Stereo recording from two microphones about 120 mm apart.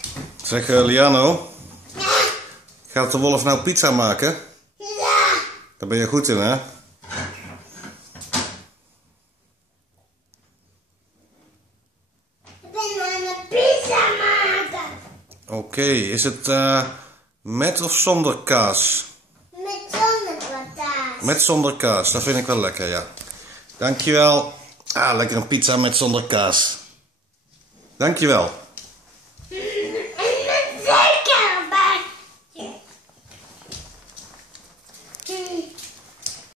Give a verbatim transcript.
Zeg uh, Liano, ja. Gaat de wolf nou pizza maken? Ja. Daar ben je goed in, hè? Ik ben aan de pizza maken. Oké, okay. Is het uh, met of zonder kaas? Met zonder kaas. Met zonder kaas, dat vind ik wel lekker, ja. Dankjewel. Ah, lekker een pizza met zonder kaas. Dankjewel.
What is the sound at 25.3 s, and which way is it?
Speech, 35° right (ahead or behind).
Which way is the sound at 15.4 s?
20° right (ahead or behind).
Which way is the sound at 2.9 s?
20° right (ahead or behind).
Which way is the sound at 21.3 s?
20° right (ahead or behind).